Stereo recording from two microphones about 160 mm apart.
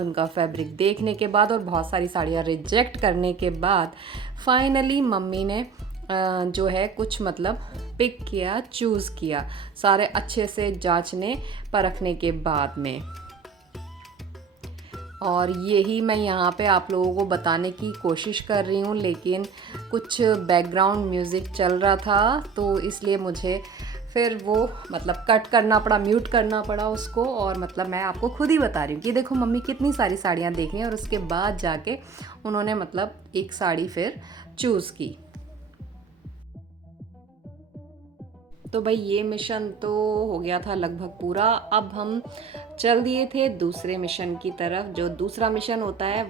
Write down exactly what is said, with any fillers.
उनका फैब्रिक देखने के बाद और बहुत सारी साड़ियाँ रिजेक्ट करने के बाद फाइनली मम्मी ने जो है कुछ मतलब पिक किया, चूज़ किया, सारे अच्छे से जांचने परखने के बाद में। और यही मैं यहाँ पे आप लोगों को बताने की कोशिश कर रही हूँ, लेकिन कुछ बैकग्राउंड म्यूज़िक चल रहा था तो इसलिए मुझे फिर वो मतलब कट करना पड़ा, म्यूट करना पड़ा उसको। और मतलब मैं आपको खुद ही बता रही हूँ कि देखो मम्मी कितनी सारी साड़ियाँ देख रही हैं और उसके बाद जाके उन्होंने मतलब एक साड़ी फिर चूज़ की। तो भाई ये मिशन तो हो गया था लगभग पूरा। अब हम चल दिए थे दूसरे मिशन की तरफ। जो दूसरा मिशन होता है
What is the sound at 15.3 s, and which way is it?
Speech, 35° right (ahead or behind).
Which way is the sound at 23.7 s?
25° right (ahead or behind).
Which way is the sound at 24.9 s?
35° right (ahead or behind).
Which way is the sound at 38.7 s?
35° right (ahead or behind).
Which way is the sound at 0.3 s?
35° right (ahead or behind).